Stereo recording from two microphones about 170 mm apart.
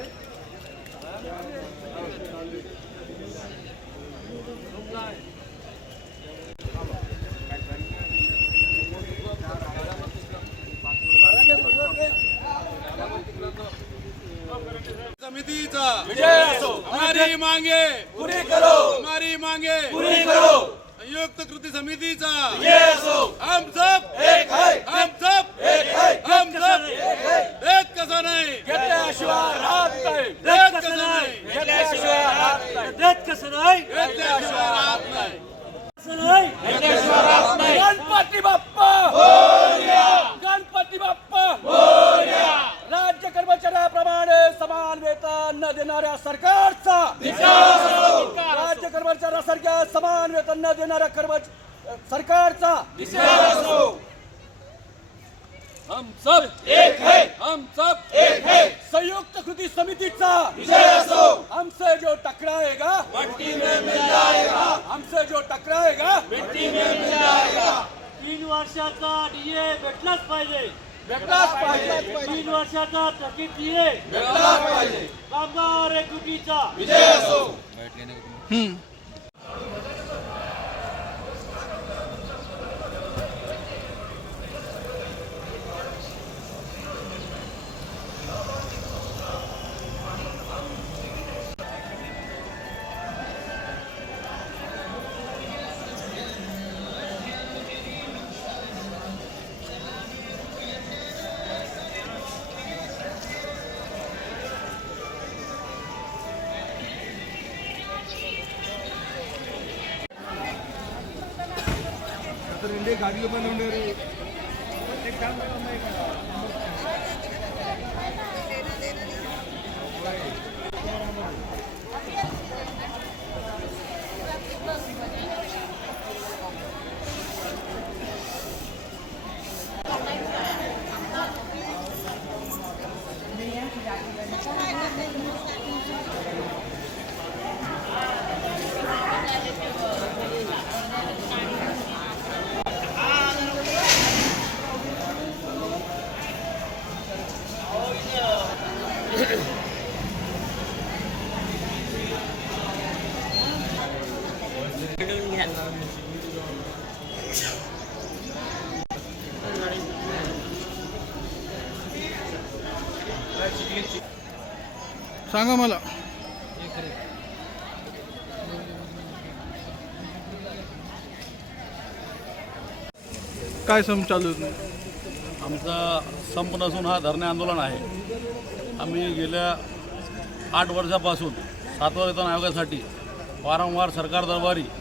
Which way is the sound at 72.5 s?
25° right (ahead or behind).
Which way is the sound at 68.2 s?
25° right (ahead or behind).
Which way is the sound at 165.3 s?
Centre (ahead or behind).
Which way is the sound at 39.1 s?
40° right (ahead or behind).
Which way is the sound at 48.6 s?
25° right (ahead or behind).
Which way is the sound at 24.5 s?
Centre (ahead or behind).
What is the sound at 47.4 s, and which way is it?
Battle cry, 35° right (ahead or behind).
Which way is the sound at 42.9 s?
30° right (ahead or behind).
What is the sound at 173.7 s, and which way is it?
A man's voice, centre (ahead or behind).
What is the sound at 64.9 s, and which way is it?
A man's voice, 25° right (ahead or behind).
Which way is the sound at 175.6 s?
5° right (ahead or behind).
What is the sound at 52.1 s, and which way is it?
A man's voice, 25° right (ahead or behind).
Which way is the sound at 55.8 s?
35° right (ahead or behind).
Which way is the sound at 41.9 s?
40° right (ahead or behind).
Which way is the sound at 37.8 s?
25° right (ahead or behind).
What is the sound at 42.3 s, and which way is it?
Battle cry, 40° right (ahead or behind).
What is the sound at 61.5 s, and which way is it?
A man's voice, 25° right (ahead or behind).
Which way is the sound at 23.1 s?
5° right (ahead or behind).